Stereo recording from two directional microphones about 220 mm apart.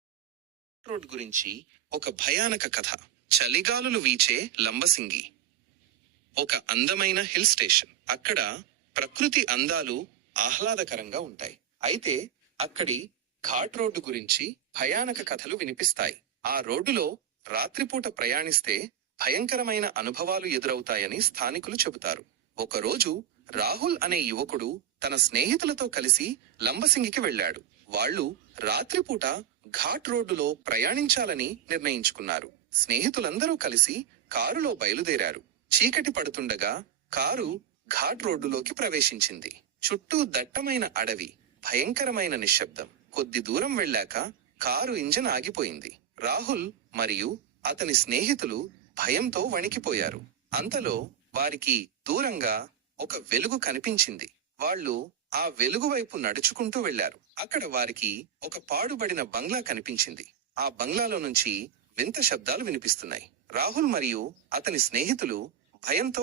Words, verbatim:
Road గురించి ఒక భయానక కథ. చలిగాలులు వీచే లంబసింగి ఒక అందమైన హిల్ స్టేషన్. అక్కడ ప్రకృతి అందాలు ఆహ్లాదకరంగా ఉంటాయి. అయితే అక్కడి ఘాట్ రోడ్డు గురించి భయానక కథలు వినిపిస్తాయి. ఆ రోడ్డులో రాత్రిపూట ప్రయాణిస్తే భయంకరమైన అనుభవాలు ఎదురవుతాయని స్థానికులు చెబుతారు. ఒకరోజు రాహుల్ అనే యువకుడు తన స్నేహితులతో కలిసి లంబసింగికి వెళ్లాడు. వాళ్లు రాత్రిపూట ఘాట్ రోడ్డులో ప్రయాణించాలని నిర్ణయించుకున్నారు. స్నేహితులందరూ కలిసి కారులో బయలుదేరారు. చీకటి పడుతుండగా కారు ఘాట్ రోడ్డులోకి ప్రవేశించింది. చుట్టూ దట్టమైన అడవి, భయంకరమైన నిశ్శబ్దం. కొద్ది దూరం వెళ్లాక కారు ఇంజన్ ఆగిపోయింది. రాహుల్ మరియు అతని స్నేహితులు భయంతో వణికిపోయారు. అంతలో వారికి దూరంగా ఒక వెలుగు కనిపించింది. వాళ్ళు ఆ వెలుగు వైపు నడుచుకుంటూ వెళ్లారు. అక్కడ వారికి ఒక పాడుబడిన బంగ్లా కనిపించింది. ఆ బంగ్లాలో నుంచి వింత శబ్దాలు వినిపిస్తున్నాయి. రాహుల్ మరియు అతని స్నేహితులు భయంతో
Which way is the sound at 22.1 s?
45° right (ahead or behind).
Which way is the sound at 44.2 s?
45° right (ahead or behind).